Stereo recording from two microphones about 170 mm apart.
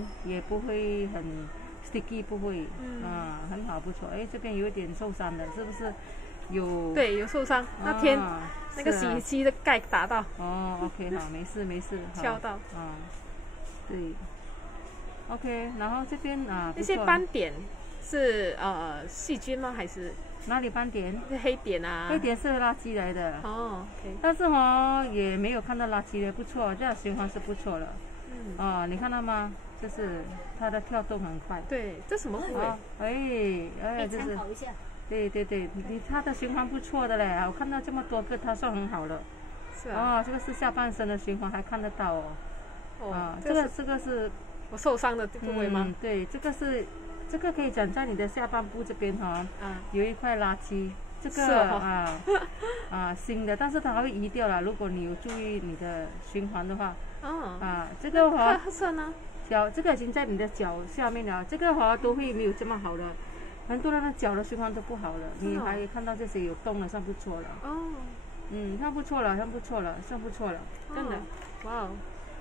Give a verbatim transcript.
也不会很 sticky， 不会，嗯，啊，很好，不错。哎，这边有一点受伤的，是不是？有，对，有受伤。那天、啊、那个洗衣机的盖打到。哦 ，OK， 好，没事没事。敲到。啊，对。OK， 然后这边啊，那些斑点是呃细菌吗？还是哪里斑点？是黑点啊。黑点是垃圾来的。哦 ，OK。但是哦，也没有看到垃圾的，不错，这样循环是不错了。嗯。啊，你看到吗？就是它的跳动很快。对，这什么虎哎？哎哎，这是。对对对，你它的循环不错的嘞，我看到这么多个，它算很好了。是啊。哦，这个是下半身的循环，还看得到哦。哦。啊，这个这个是。我受伤的部位吗？嗯，对，这个是，这个可以讲在你的下半部这边哈、哦，啊，有一块垃圾，这个、哦、啊啊新的，但是它会移掉了。如果你有注意你的循环的话，哦、啊，这个哈、哦，呢，脚这个已经在你的脚下面了，这个哈、哦、都会没有这么好了。很多人的脚的循环都不好了，你还看到这些有动了，算不错了。哦，嗯，算不错了，算不错了，算不错了，真的，哦、哇哦。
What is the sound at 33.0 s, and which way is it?
A woman's voice, 60° left (ahead or behind).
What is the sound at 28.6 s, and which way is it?
A woman's voice, 60° left (ahead or behind).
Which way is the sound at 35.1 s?
55° left (ahead or behind).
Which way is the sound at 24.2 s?
55° left (ahead or behind).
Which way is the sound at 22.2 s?
55° left (ahead or behind).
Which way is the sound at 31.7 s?
Centre (ahead or behind).